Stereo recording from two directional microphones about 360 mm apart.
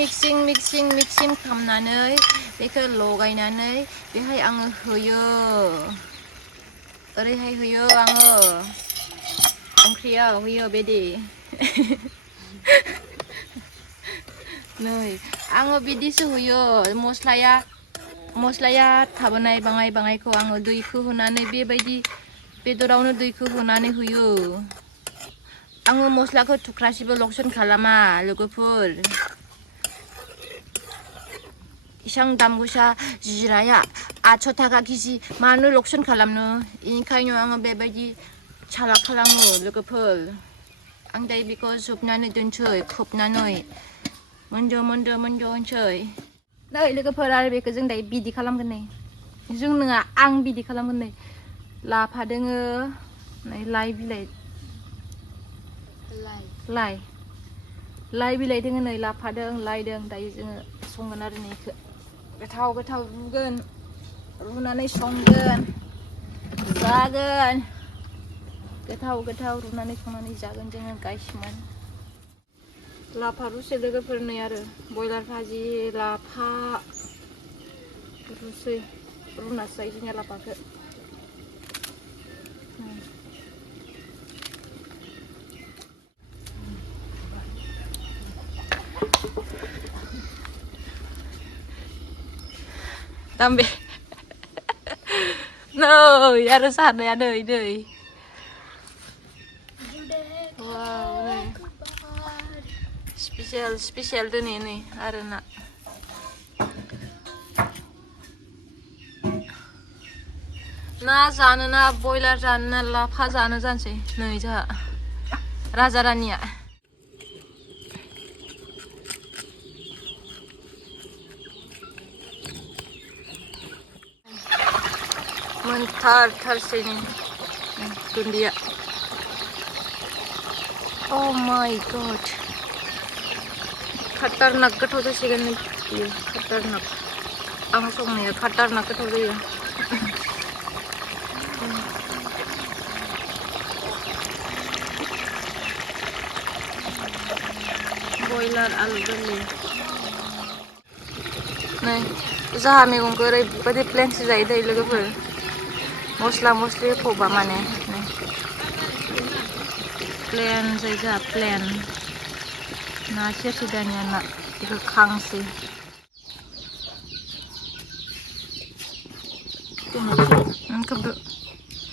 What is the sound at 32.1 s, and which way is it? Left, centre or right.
Speech, right.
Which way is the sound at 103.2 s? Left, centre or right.
Centre.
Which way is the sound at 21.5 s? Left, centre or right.
Right.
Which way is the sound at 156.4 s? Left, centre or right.
Centre.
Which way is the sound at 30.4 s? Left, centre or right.
Centre.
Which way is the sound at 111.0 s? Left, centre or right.
Centre.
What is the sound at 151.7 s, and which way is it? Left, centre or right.
Speech, centre.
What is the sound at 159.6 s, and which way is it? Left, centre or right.
Speech, centre.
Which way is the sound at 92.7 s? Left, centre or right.
Centre.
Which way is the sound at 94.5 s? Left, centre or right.
Centre.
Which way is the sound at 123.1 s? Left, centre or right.
Centre.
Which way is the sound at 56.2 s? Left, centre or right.
Centre.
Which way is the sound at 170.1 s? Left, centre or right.
Centre.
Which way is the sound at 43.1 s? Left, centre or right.
Right.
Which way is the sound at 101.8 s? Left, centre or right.
Centre.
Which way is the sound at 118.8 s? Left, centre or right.
Centre.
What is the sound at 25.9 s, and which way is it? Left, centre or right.
Speech, right.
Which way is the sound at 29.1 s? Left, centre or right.
Centre.